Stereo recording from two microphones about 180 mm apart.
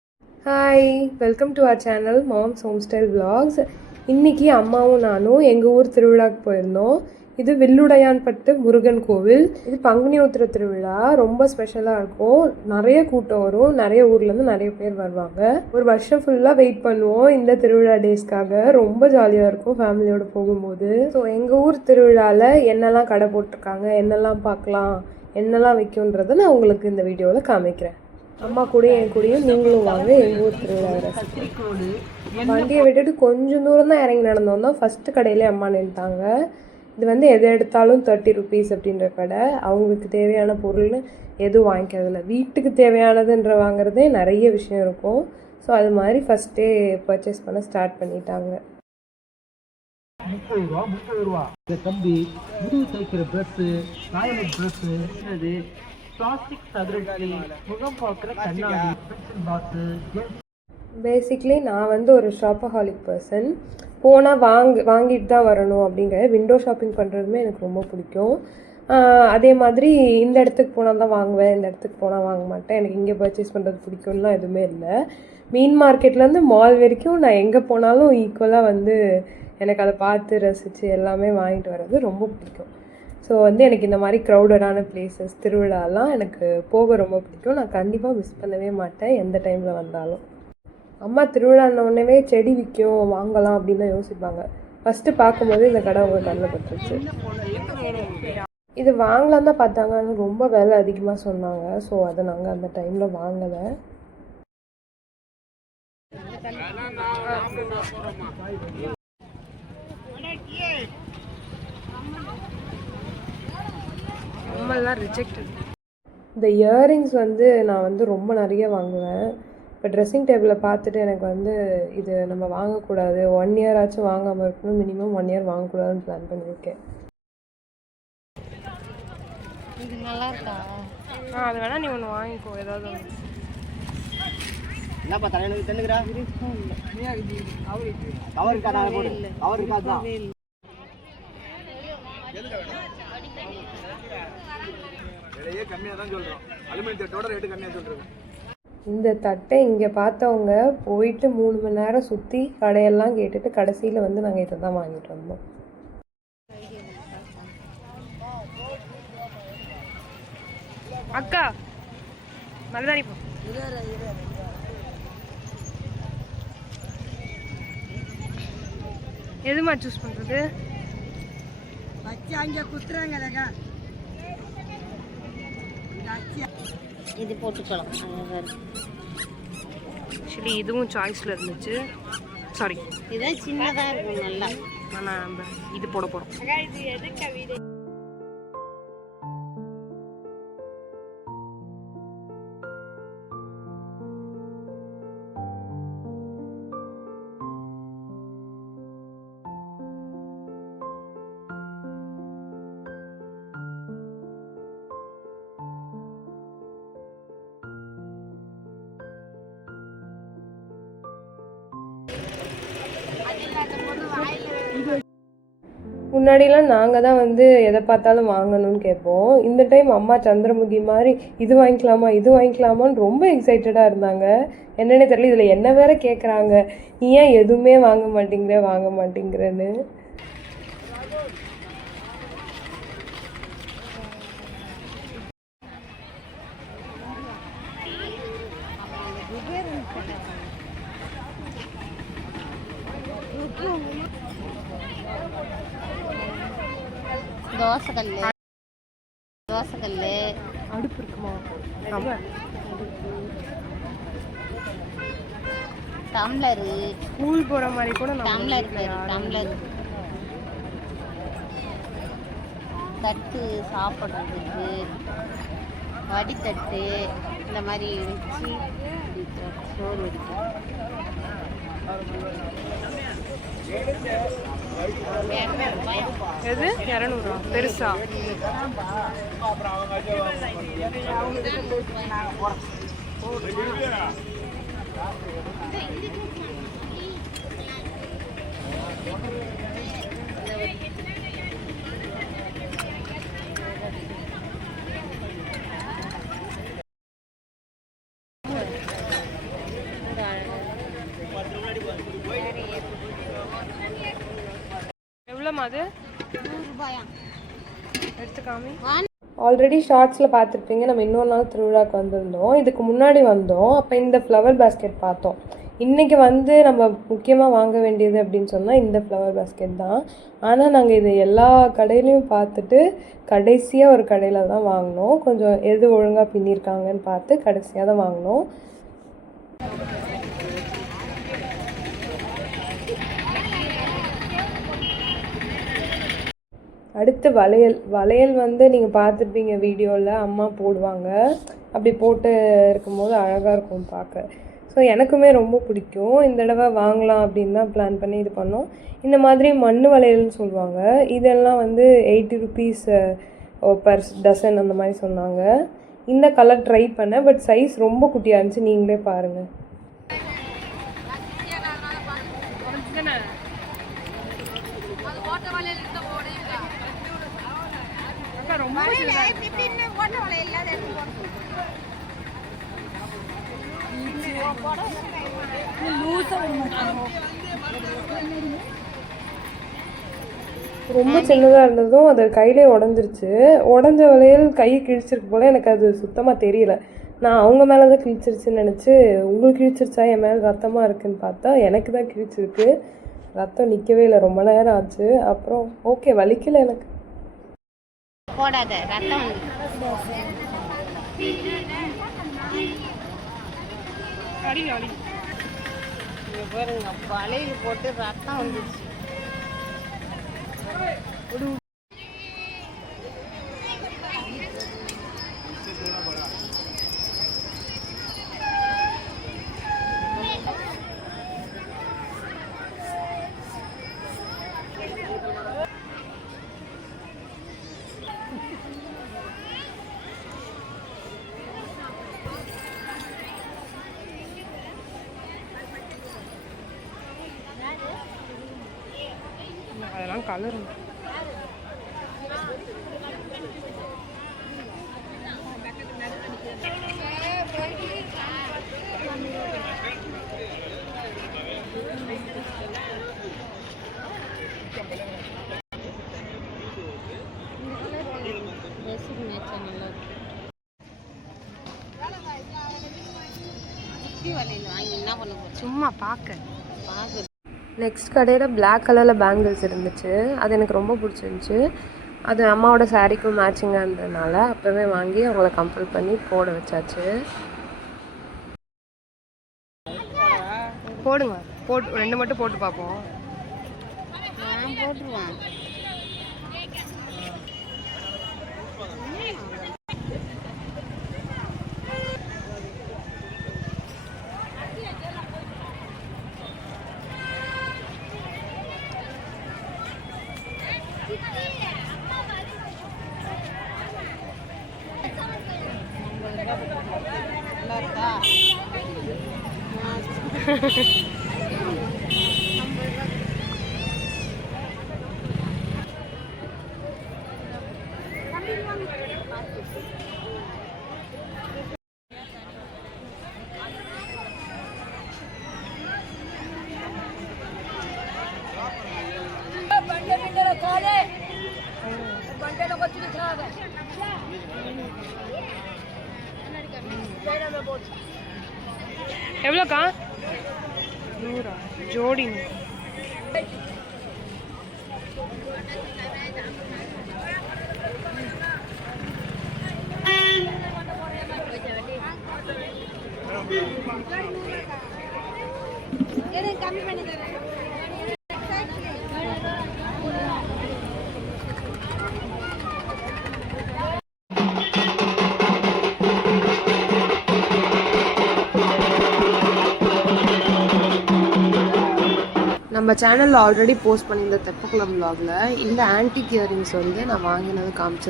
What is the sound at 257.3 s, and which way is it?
Speech, 10° left (ahead or behind).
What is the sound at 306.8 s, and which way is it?
Speech, 25° left (ahead or behind).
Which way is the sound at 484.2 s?
30° right (ahead or behind).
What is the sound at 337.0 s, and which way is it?
A woman's voice, 10° right (ahead or behind).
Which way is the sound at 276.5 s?
10° right (ahead or behind).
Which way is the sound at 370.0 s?
20° left (ahead or behind).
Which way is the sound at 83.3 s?
10° right (ahead or behind).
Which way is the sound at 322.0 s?
Centre (ahead or behind).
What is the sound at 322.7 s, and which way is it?
A woman's voice, 10° right (ahead or behind).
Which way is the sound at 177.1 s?
35° left (ahead or behind).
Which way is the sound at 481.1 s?
15° left (ahead or behind).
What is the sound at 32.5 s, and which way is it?
A woman's voice, 15° right (ahead or behind).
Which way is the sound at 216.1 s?
5° right (ahead or behind).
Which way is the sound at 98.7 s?
10° right (ahead or behind).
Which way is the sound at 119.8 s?
10° right (ahead or behind).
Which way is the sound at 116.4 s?
15° right (ahead or behind).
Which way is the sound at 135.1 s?
55° right (ahead or behind).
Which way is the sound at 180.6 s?
Centre (ahead or behind).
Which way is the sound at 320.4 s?
15° right (ahead or behind).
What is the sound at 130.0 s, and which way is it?
Speech, 40° right (ahead or behind).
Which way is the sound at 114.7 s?
5° right (ahead or behind).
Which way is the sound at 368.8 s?
20° left (ahead or behind).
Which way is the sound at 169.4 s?
10° right (ahead or behind).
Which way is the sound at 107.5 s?
65° right (ahead or behind).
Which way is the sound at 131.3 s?
Centre (ahead or behind).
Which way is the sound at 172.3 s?
20° left (ahead or behind).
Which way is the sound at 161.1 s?
10° right (ahead or behind).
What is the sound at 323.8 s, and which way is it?
A woman's voice, 10° right (ahead or behind).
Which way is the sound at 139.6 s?
55° left (ahead or behind).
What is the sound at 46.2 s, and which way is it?
A woman's voice, 15° right (ahead or behind).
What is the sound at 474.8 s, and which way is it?
Speech, 5° right (ahead or behind).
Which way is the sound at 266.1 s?
20° left (ahead or behind).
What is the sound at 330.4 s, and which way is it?
Vehicle, 70° right (ahead or behind).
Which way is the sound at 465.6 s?
10° right (ahead or behind).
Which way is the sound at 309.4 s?
20° right (ahead or behind).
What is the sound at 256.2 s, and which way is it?
Speech, 20° left (ahead or behind).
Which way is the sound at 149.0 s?
10° right (ahead or behind).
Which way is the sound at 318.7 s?
5° right (ahead or behind).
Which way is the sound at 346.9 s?
5° right (ahead or behind).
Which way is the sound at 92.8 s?
10° right (ahead or behind).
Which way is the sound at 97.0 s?
25° right (ahead or behind).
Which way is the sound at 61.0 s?
10° right (ahead or behind).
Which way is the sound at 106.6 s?
70° right (ahead or behind).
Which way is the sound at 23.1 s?
15° right (ahead or behind).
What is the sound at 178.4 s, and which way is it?
Dog, 25° right (ahead or behind).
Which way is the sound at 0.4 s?
15° right (ahead or behind).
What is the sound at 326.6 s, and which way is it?
A woman's voice, 10° right (ahead or behind).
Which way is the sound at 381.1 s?
5° right (ahead or behind).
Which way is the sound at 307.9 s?
55° right (ahead or behind).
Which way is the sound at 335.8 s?
90° right.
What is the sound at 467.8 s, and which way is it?
A woman's voice, 20° right (ahead or behind).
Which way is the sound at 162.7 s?
10° right (ahead or behind).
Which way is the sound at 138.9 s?
50° left (ahead or behind).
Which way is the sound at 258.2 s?
30° left (ahead or behind).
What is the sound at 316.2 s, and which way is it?
A woman's voice, 20° right (ahead or behind).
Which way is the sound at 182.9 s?
35° left (ahead or behind).